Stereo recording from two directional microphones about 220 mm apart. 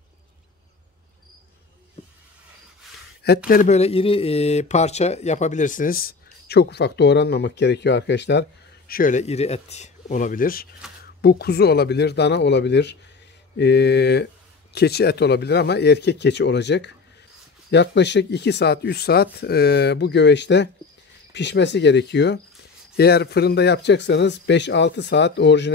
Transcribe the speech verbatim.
Etleri böyle iri e, parça yapabilirsiniz. Çok ufak doğranmamak gerekiyor arkadaşlar. Şöyle iri et olabilir. Bu kuzu olabilir, dana olabilir, e, keçi et olabilir ama erkek keçi olacak. Yaklaşık iki saat, üç saat e, bu güveçte pişmesi gerekiyor. Eğer fırında yapacaksanız beş altı saat orijinal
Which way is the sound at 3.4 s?
35° left (ahead or behind).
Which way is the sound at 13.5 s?
50° left (ahead or behind).